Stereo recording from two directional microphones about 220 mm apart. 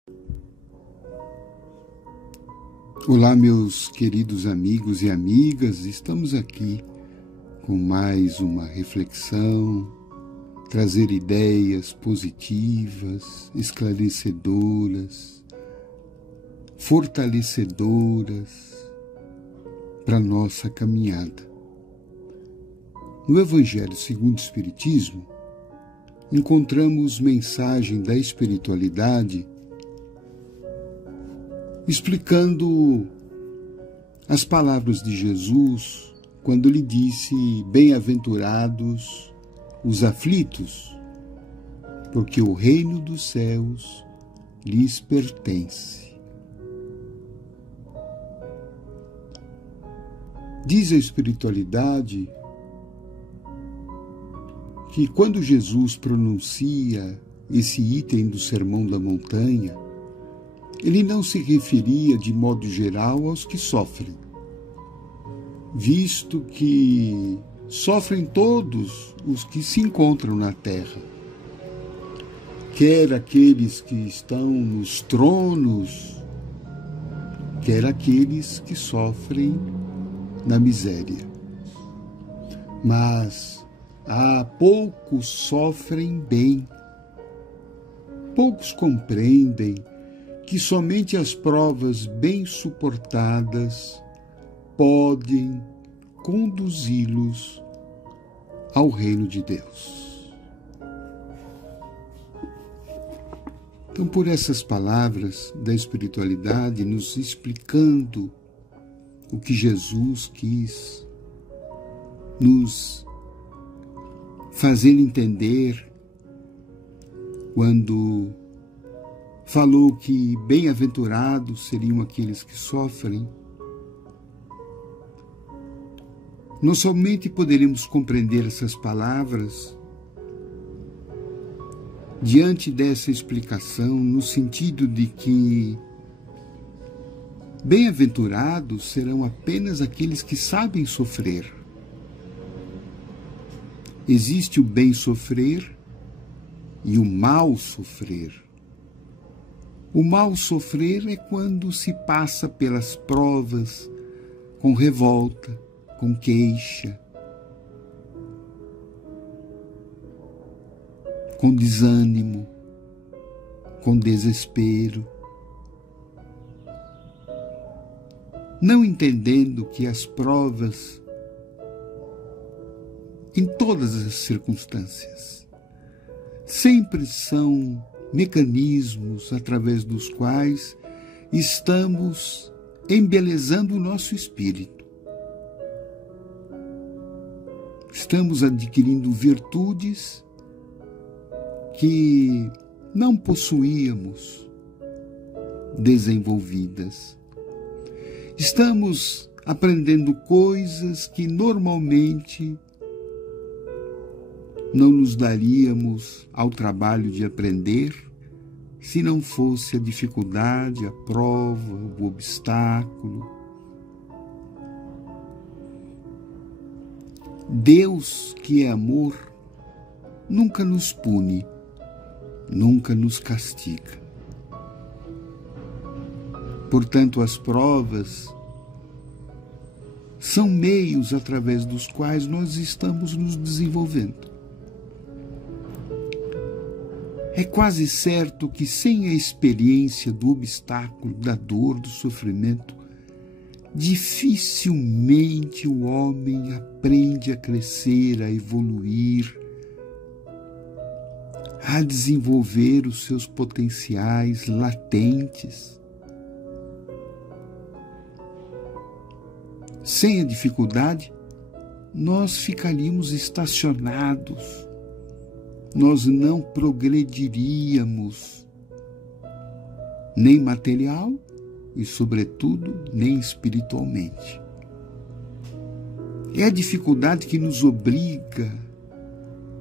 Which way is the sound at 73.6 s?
90° left.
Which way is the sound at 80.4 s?
35° left (ahead or behind).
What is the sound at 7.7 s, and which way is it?
Speech, 35° left (ahead or behind).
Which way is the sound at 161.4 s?
40° left (ahead or behind).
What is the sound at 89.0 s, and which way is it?
Speech, 35° left (ahead or behind).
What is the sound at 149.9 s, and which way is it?
Speech, 45° left (ahead or behind).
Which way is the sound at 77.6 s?
35° left (ahead or behind).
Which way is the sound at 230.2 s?
40° left (ahead or behind).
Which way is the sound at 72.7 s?
35° left (ahead or behind).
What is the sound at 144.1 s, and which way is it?
Speech, 40° left (ahead or behind).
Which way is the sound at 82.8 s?
40° left (ahead or behind).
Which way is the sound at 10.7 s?
40° left (ahead or behind).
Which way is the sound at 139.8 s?
45° left (ahead or behind).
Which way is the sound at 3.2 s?
40° left (ahead or behind).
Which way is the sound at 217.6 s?
45° left (ahead or behind).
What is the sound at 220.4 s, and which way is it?
Speech, 40° left (ahead or behind).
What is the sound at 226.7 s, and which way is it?
Music, 45° left (ahead or behind).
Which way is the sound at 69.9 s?
35° left (ahead or behind).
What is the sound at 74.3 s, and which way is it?
Speech, 35° left (ahead or behind).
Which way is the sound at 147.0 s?
40° left (ahead or behind).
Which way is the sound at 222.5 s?
40° left (ahead or behind).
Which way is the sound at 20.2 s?
40° left (ahead or behind).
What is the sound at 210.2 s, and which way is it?
Music, 45° left (ahead or behind).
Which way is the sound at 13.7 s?
40° left (ahead or behind).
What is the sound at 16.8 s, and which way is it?
Speech, 40° left (ahead or behind).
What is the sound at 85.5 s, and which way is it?
Speech, 40° left (ahead or behind).